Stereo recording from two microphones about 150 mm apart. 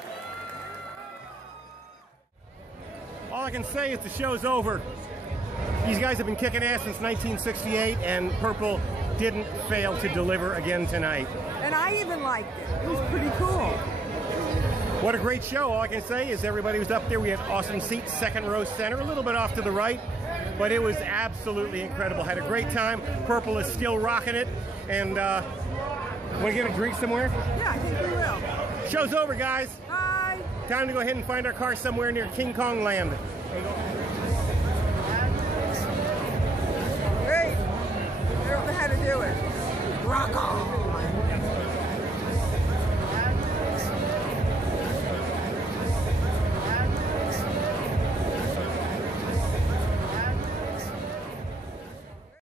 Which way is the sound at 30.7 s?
15° right (ahead or behind).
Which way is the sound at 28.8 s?
15° right (ahead or behind).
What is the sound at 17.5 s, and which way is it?
Speech, 10° right (ahead or behind).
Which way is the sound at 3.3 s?
15° right (ahead or behind).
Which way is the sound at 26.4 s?
Centre (ahead or behind).